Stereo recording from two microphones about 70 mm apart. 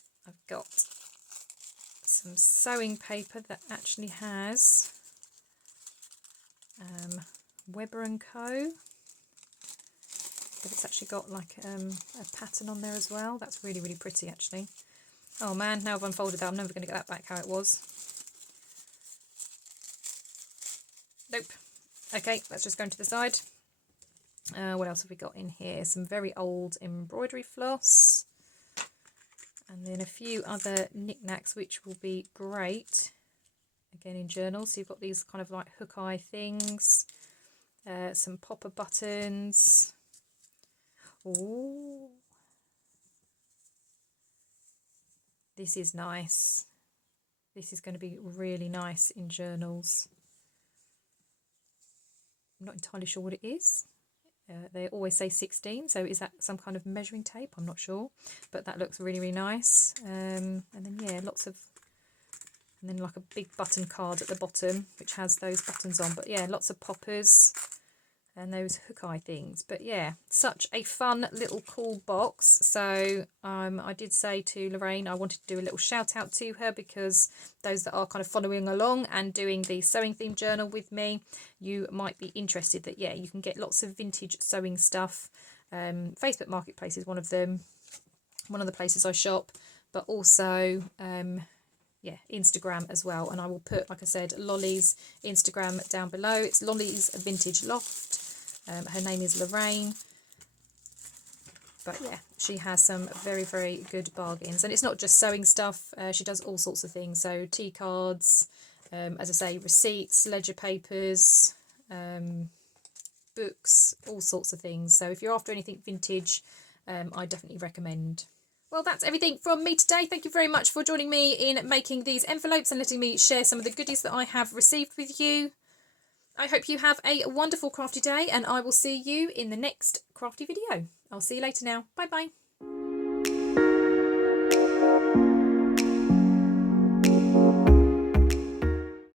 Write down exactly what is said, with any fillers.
I've got some sewing paper that actually has um, Weber and Co, but it's actually got like um, a pattern on there as well. That's really, really pretty actually. Oh man, now I've unfolded that, I'm never going to get that back how it was. Nope. Okay, let's just go into the side. Uh, what else have we got in here? Some very old embroidery floss. And then a few other knickknacks which will be great, again, in journals. So you've got these kind of like hook eye things. Uh, some popper buttons. Ooh. This is nice. This is going to be really nice in journals. I'm not entirely sure what it is. Uh, they always say sixteen, so is that some kind of measuring tape? I'm not sure, but that looks really, really nice. Um, and then, yeah, lots of, and then like a big button card at the bottom, which has those buttons on. But yeah, lots of poppers and those hook eye things. But yeah, such a fun little cool box. So um, I did say to Lorraine I wanted to do a little shout out to her, because those that are kind of following along and doing the sewing theme journal with me, you might be interested that, yeah, you can get lots of vintage sewing stuff. Um, Facebook Marketplace is one of them, one of the places I shop, but also um, yeah, Instagram as well. And I will put, like I said, Lolly's Instagram down below. It's Lolly's Vintage Loft. Um, her name is Lorraine. But yeah, she has some very, very good bargains. And it's not just sewing stuff. Uh, she does all sorts of things. So tea cards, um, as I say, receipts, ledger papers, um, books, all sorts of things. So if you're after anything vintage, um, I definitely recommend. Well, that's everything from me today. Thank you very much for joining me in making these envelopes and letting me share some of the goodies that I have received with you. I hope you have a wonderful crafty day, and I will see you in the next crafty video. I'll see you later now. Bye bye.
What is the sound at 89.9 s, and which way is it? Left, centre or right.
Speech, left.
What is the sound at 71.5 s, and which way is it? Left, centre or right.
Speech, centre.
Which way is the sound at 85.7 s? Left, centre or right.
Left.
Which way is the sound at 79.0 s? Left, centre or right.
Left.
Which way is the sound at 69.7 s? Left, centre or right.
Left.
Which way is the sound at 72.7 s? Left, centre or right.
Centre.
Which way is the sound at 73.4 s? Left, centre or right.
Left.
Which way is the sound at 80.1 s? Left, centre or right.
Left.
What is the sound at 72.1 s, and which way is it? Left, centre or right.
Speech, left.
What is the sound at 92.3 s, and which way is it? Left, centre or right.
Speech, left.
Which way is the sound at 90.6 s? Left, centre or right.
Left.